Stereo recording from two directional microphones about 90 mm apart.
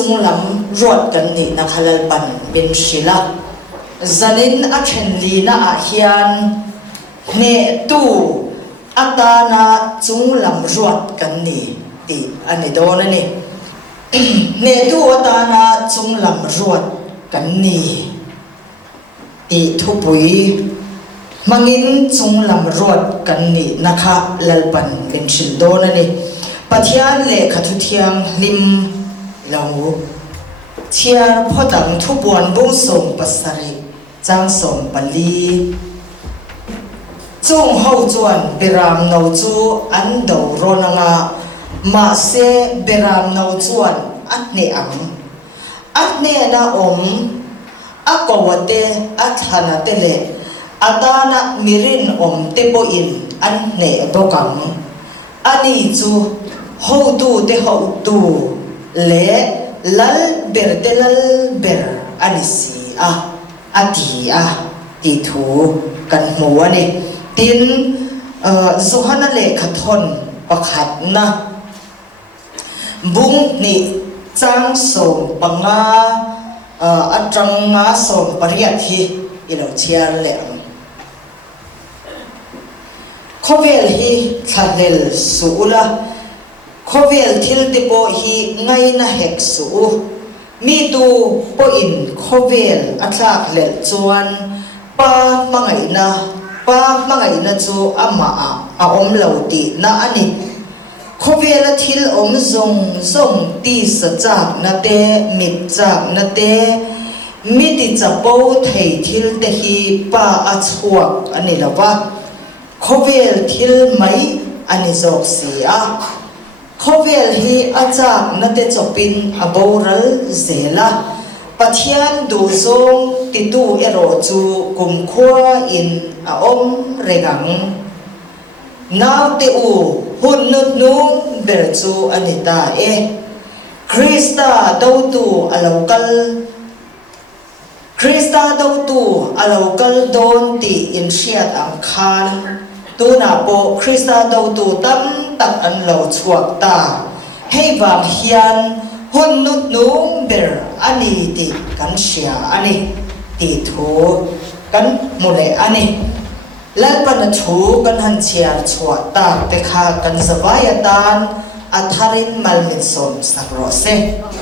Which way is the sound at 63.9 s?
40° left (ahead or behind).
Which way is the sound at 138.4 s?
35° left (ahead or behind).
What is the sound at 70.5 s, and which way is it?
A man's voice, 35° left (ahead or behind).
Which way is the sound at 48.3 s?
40° left (ahead or behind).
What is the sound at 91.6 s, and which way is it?
A man's voice, 40° left (ahead or behind).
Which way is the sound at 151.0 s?
40° left (ahead or behind).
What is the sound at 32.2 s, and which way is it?
A man's voice, 40° left (ahead or behind).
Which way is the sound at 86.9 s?
35° left (ahead or behind).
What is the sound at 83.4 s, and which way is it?
A man's voice, 40° left (ahead or behind).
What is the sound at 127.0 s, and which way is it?
Speech, 40° left (ahead or behind).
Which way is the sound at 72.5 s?
40° left (ahead or behind).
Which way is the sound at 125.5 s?
35° left (ahead or behind).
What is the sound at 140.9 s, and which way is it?
Speech, 35° left (ahead or behind).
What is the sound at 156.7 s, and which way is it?
Speech, 35° left (ahead or behind).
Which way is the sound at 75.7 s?
40° left (ahead or behind).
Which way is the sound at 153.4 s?
40° left (ahead or behind).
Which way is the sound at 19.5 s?
35° left (ahead or behind).